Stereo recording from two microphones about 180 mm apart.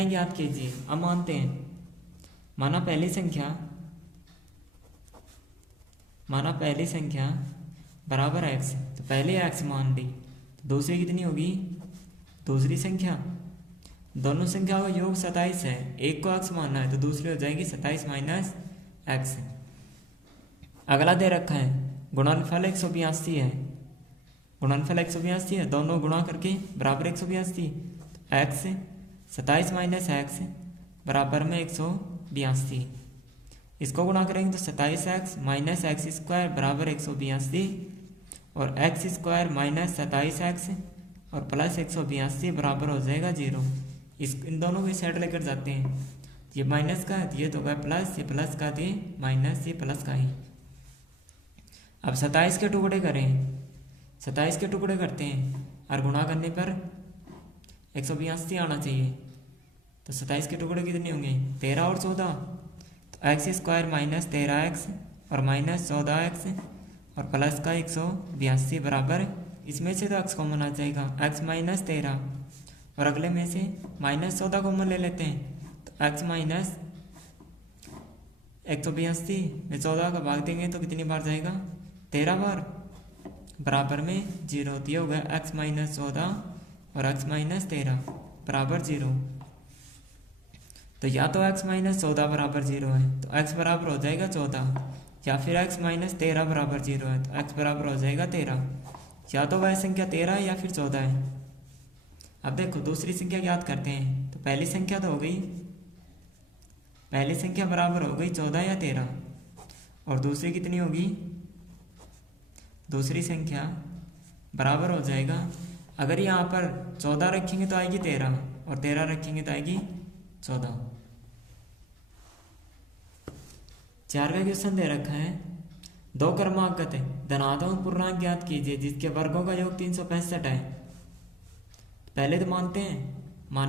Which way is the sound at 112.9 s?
55° right (ahead or behind).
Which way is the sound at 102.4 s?
55° right (ahead or behind).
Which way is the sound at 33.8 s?
40° right (ahead or behind).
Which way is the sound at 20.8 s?
45° right (ahead or behind).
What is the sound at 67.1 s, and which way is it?
A man's voice, 50° right (ahead or behind).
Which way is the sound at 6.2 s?
40° right (ahead or behind).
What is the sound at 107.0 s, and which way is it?
Speech, 60° right (ahead or behind).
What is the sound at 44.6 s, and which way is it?
Speech, 50° right (ahead or behind).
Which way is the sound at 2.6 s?
40° right (ahead or behind).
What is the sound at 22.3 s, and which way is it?
Speech, 45° right (ahead or behind).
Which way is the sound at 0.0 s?
50° right (ahead or behind).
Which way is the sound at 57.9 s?
50° right (ahead or behind).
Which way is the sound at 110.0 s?
55° right (ahead or behind).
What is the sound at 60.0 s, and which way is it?
Speech, 50° right (ahead or behind).